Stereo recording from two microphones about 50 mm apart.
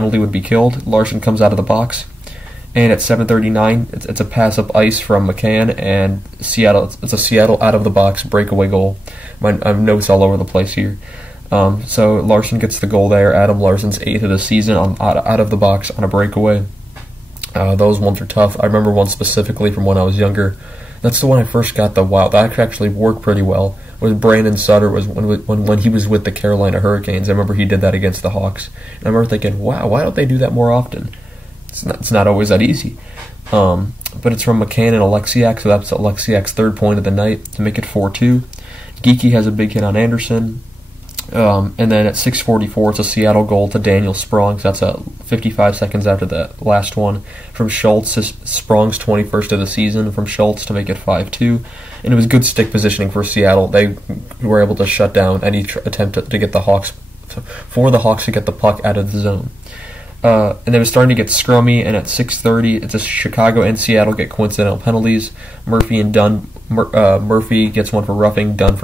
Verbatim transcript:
penalty would be killed. Larson comes out of the box, and at seven thirty-nine, it's, it's a pass up ice from McCann, and Seattle. It's, it's a Seattle out of the box breakaway goal. My I have notes all over the place here. Um, so Larson gets the goal there. Adam Larson's eighth of the season on out, out of the box on a breakaway. Uh, those ones are tough. I remember one specifically from when I was younger. That's the one I first got the Wild. That actually worked pretty well. With Brandon Sutter was when when when he was with the Carolina Hurricanes. I remember he did that against the Hawks. And I remember thinking, wow, why don't they do that more often? It's not, it's not always that easy. Um, but it's from McCann and Alexiak, so that's Alexiak's third point of the night to make it four two. Geekie has a big hit on Anderson. Um, and then at six forty-four, it's a Seattle goal to Daniel Sprong. So that's a fifty-five seconds after the last one. From Schultz, Sprong's twenty-first of the season from Schultz to make it five two. And it was good stick positioning for Seattle. They were able to shut down any tr- attempt to, to get the Hawks, for the Hawks to get the puck out of the zone. Uh, and they were starting to get scrummy, and at six thirty, it's a Chicago and Seattle get coincidental penalties. Murphy and Dunn, Mur- uh, Murphy gets one for roughing, Dunn for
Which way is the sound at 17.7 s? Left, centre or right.
Right.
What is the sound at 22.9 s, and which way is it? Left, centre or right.
Speech, right.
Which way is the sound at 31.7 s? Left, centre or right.
Right.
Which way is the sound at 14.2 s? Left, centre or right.
Right.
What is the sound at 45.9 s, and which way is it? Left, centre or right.
Speech, centre.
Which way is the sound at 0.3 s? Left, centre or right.
Right.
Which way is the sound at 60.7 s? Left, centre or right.
Right.